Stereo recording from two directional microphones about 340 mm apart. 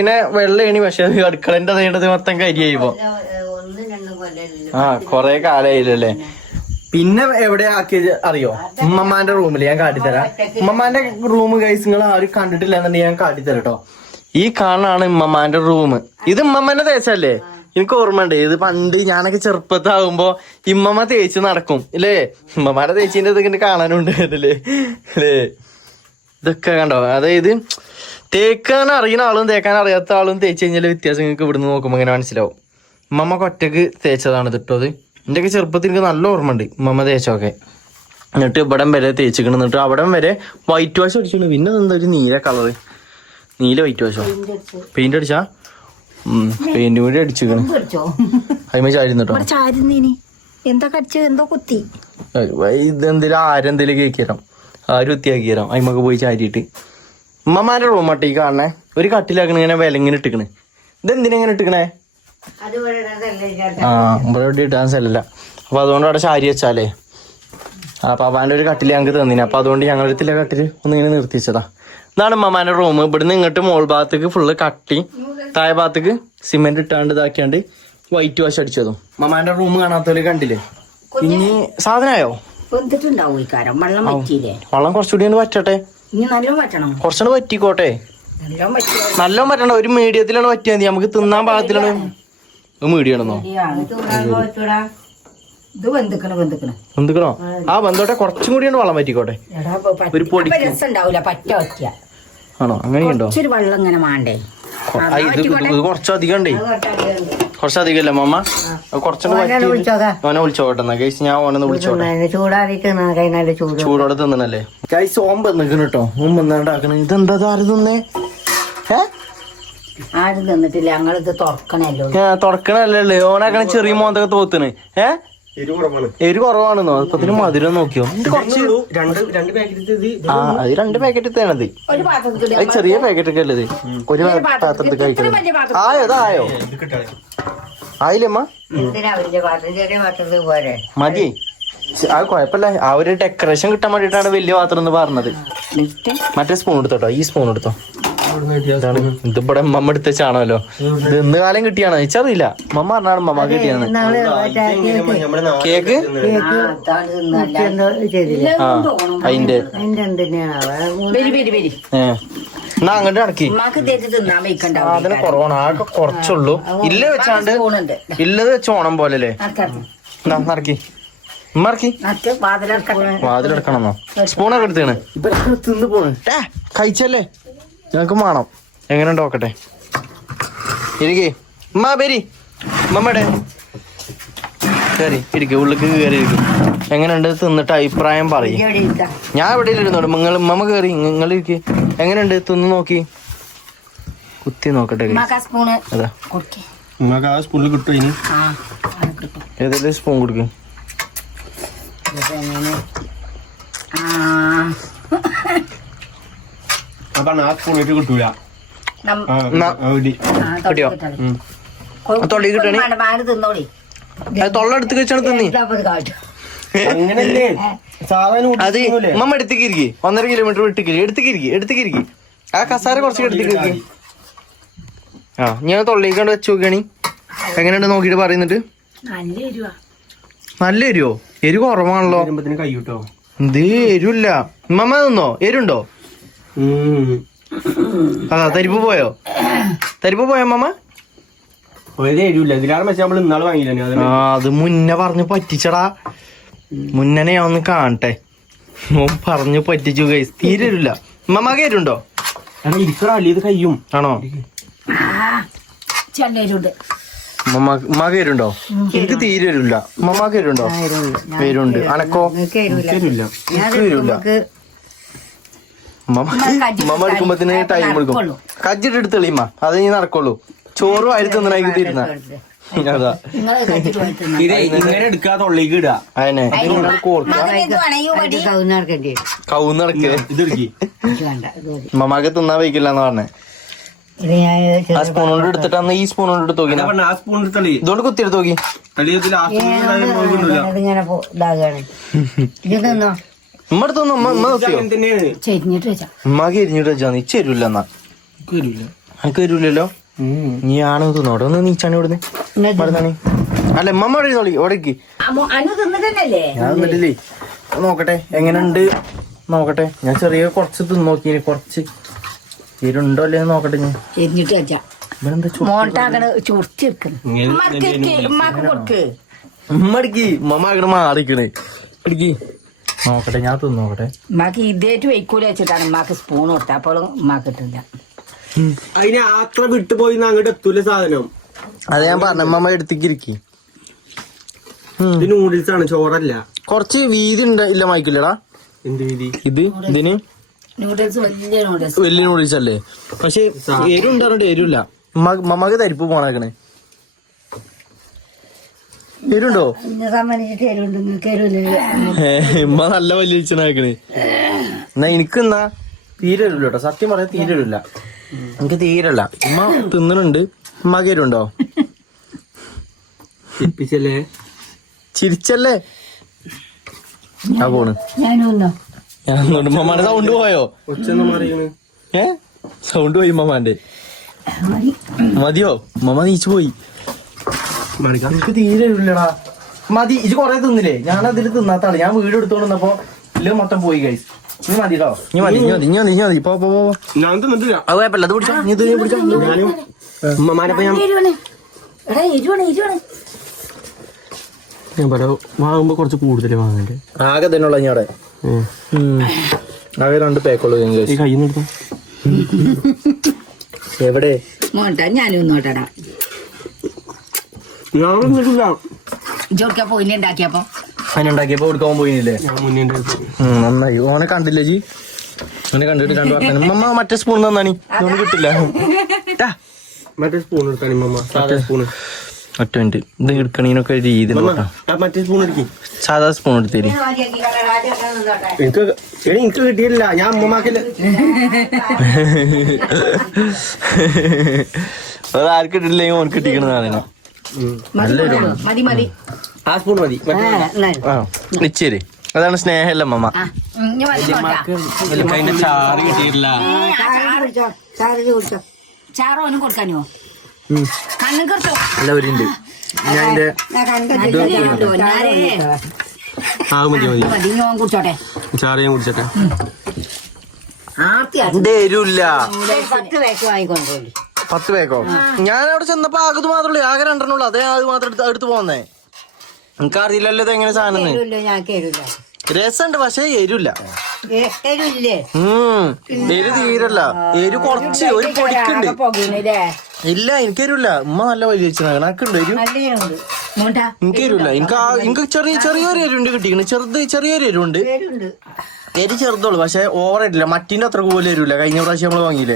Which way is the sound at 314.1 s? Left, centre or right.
Left.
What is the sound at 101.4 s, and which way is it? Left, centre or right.
Speech, centre.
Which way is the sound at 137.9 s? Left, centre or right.
Centre.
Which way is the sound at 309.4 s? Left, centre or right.
Centre.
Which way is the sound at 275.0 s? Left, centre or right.
Right.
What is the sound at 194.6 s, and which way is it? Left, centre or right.
A man's voice, centre.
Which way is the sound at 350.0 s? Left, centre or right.
Centre.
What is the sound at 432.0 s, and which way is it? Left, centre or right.
Speech, centre.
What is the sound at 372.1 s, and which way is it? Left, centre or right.
Speech, centre.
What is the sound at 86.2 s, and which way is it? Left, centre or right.
Speech, centre.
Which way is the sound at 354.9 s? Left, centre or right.
Centre.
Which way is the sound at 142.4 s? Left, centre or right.
Centre.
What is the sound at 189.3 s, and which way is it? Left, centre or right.
A man's voice, centre.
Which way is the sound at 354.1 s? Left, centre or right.
Right.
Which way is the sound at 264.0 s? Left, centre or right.
Left.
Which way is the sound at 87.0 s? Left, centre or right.
Centre.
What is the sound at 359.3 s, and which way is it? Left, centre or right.
Speech, centre.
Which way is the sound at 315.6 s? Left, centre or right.
Centre.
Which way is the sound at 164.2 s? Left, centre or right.
Left.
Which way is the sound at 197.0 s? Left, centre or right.
Right.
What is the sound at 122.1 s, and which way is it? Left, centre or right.
Speech, centre.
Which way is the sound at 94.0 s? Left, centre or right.
Centre.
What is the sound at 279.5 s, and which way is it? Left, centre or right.
Speech, centre.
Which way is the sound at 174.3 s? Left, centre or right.
Centre.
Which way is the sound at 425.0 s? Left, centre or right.
Right.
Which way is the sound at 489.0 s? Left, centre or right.
Centre.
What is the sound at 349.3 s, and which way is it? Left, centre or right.
Speech, centre.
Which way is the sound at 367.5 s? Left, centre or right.
Centre.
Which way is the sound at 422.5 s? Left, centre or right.
Centre.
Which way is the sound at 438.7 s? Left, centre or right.
Centre.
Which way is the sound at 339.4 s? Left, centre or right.
Centre.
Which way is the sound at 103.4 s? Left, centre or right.
Left.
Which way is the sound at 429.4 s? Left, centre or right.
Centre.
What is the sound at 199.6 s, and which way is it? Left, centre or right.
A man's voice, centre.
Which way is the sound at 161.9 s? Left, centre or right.
Centre.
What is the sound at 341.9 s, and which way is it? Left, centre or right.
Speech, centre.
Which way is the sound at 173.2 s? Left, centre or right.
Centre.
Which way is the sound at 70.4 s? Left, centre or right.
Centre.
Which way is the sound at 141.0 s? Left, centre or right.
Centre.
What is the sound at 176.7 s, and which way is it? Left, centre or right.
Speech, centre.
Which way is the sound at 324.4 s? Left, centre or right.
Right.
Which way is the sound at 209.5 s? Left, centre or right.
Centre.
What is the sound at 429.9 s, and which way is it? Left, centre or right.
Speech, centre.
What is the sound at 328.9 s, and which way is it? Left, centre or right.
Speech, left.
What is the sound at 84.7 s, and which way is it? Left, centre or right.
Speech, centre.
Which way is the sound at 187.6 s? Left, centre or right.
Centre.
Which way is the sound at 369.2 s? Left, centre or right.
Centre.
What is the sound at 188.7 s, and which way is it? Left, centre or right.
Speech, left.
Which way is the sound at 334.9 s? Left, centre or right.
Centre.